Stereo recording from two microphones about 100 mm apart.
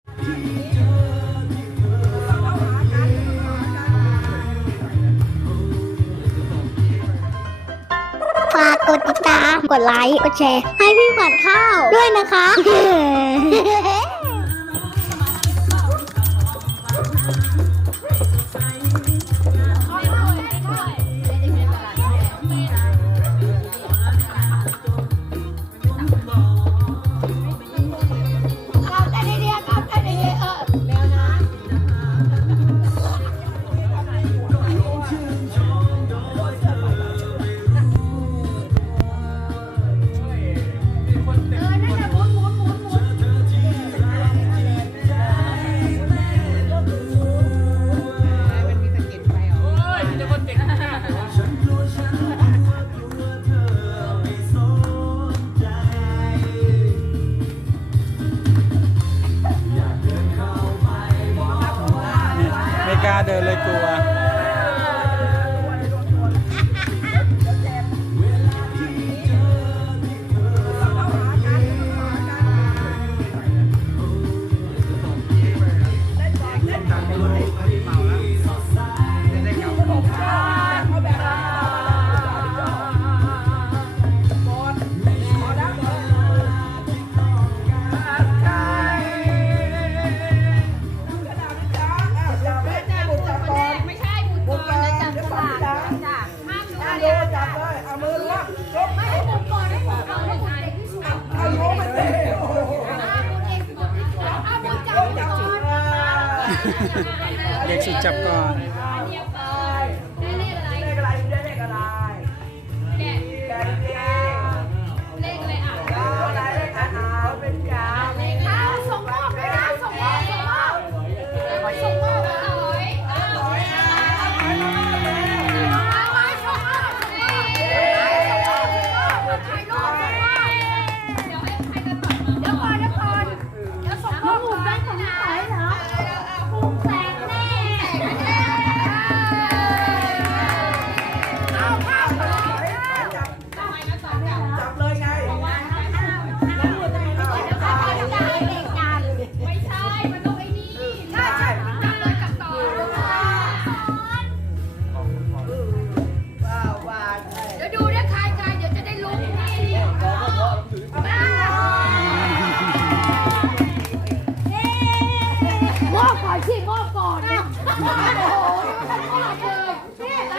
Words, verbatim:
ฝากกดติดตามกดไลค์กดแชร์ให้พี่ขวัญข้าวด้วยนะคะกล้าเดินเลยกลัวเด็กสุดจับก่อนเลขอะไรเลขอะไรเลขอะไรแกะแกะเลขอะไรอ่ะอะไรเลขอ่ะเป็นกาเลขอ่ะส่งมอบเลยนะส่งมอบส่งมอบส่งมอบเลยร้อยอ่ะร้อยส่งมอบถ่ายรูปเดี๋ยวให้ใครกันก่อนเดี๋ยวก่อนเดี๋ยวก่อนเดี๋ยวส่งมอบหมุนได้ของไหนเหรอมอบก่อนสิมอบก่อนเนี่ยโอ้โห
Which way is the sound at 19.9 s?
20° left (ahead or behind).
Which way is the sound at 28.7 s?
10° left (ahead or behind).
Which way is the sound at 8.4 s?
Centre (ahead or behind).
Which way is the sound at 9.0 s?
Centre (ahead or behind).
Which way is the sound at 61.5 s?
Centre (ahead or behind).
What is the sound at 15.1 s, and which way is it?
Music, centre (ahead or behind).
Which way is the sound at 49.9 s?
5° right (ahead or behind).